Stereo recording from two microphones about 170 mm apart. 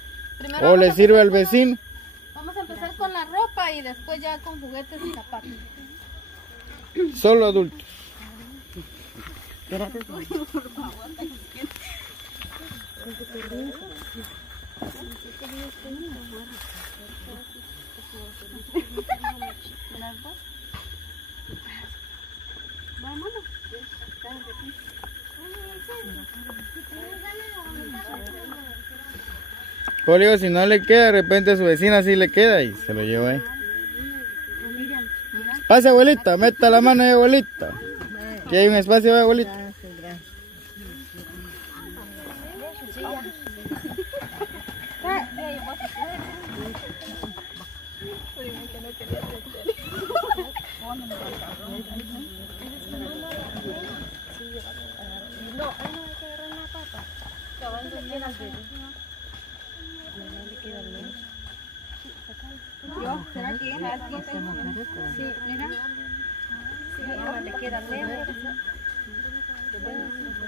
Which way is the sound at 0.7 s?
50° right (ahead or behind).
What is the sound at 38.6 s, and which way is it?
Speech, 50° right (ahead or behind).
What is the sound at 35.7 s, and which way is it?
Speech, 50° right (ahead or behind).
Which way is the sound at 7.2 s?
40° right (ahead or behind).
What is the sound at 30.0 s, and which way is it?
Speech, 35° right (ahead or behind).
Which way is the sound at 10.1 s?
30° left (ahead or behind).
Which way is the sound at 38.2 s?
35° right (ahead or behind).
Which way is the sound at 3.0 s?
20° left (ahead or behind).